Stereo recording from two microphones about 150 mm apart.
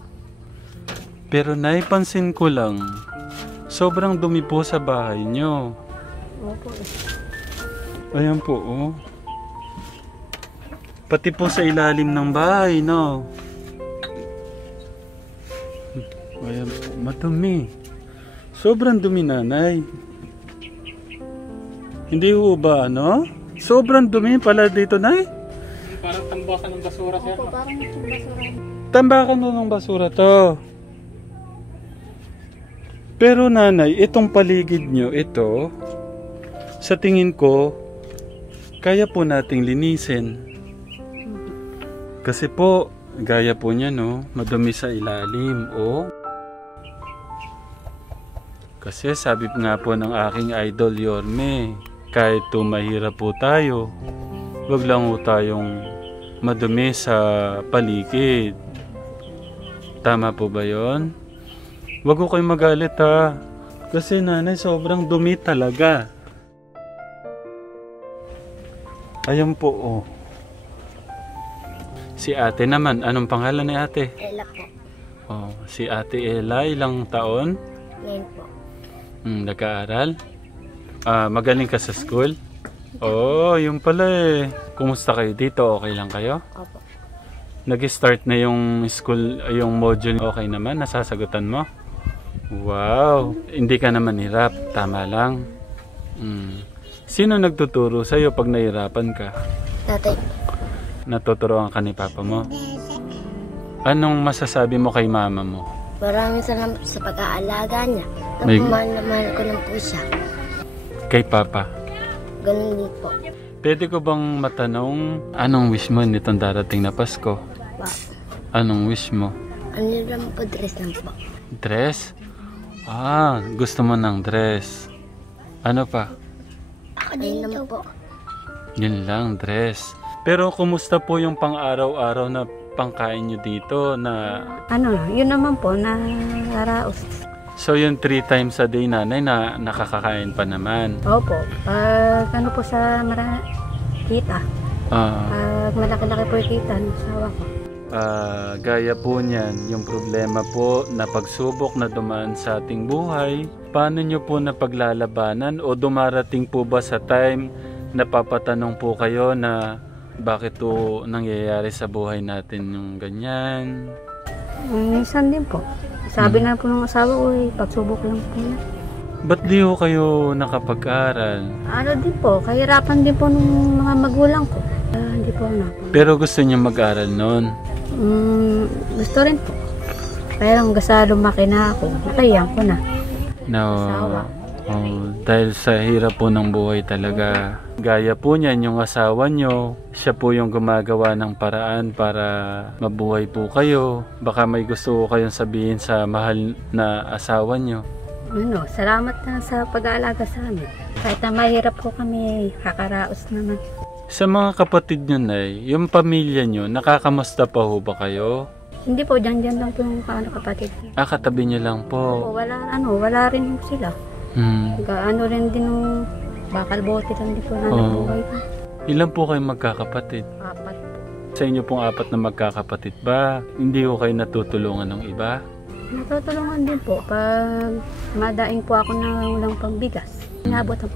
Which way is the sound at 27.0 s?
55° left (ahead or behind).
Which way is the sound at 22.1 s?
40° left (ahead or behind).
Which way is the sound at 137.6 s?
5° right (ahead or behind).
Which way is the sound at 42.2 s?
15° left (ahead or behind).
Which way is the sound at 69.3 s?
15° left (ahead or behind).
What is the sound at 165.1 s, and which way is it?
Speech, 15° left (ahead or behind).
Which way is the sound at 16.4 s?
5° left (ahead or behind).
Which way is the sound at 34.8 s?
10° left (ahead or behind).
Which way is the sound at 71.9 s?
Centre (ahead or behind).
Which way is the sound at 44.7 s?
10° right (ahead or behind).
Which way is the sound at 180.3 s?
20° left (ahead or behind).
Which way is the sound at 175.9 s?
5° right (ahead or behind).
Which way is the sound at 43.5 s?
5° left (ahead or behind).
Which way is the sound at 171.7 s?
15° left (ahead or behind).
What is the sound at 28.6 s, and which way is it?
Music, centre (ahead or behind).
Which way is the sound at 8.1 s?
20° left (ahead or behind).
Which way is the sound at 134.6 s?
15° left (ahead or behind).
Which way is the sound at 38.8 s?
5° left (ahead or behind).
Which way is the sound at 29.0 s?
20° left (ahead or behind).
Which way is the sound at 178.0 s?
25° left (ahead or behind).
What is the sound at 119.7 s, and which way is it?
Speech, 15° left (ahead or behind).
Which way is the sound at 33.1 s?
10° left (ahead or behind).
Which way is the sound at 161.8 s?
Centre (ahead or behind).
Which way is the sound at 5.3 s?
Centre (ahead or behind).